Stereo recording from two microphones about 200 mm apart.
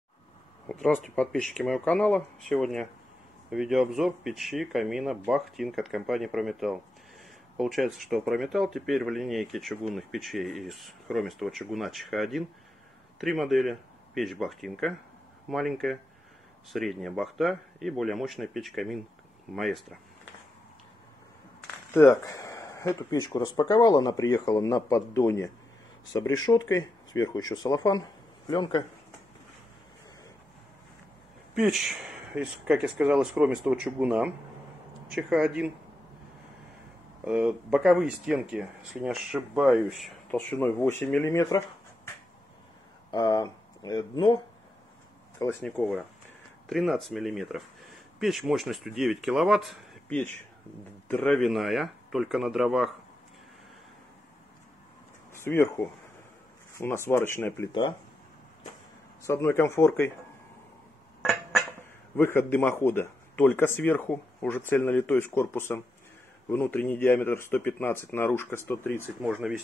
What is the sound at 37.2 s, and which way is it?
Speech, 5° right (ahead or behind).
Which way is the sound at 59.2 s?
15° left (ahead or behind).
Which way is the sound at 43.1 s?
20° left (ahead or behind).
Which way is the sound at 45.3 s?
10° left (ahead or behind).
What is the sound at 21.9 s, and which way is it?
Speech, 15° left (ahead or behind).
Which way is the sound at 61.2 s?
Centre (ahead or behind).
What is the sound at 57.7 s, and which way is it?
Speech, 25° left (ahead or behind).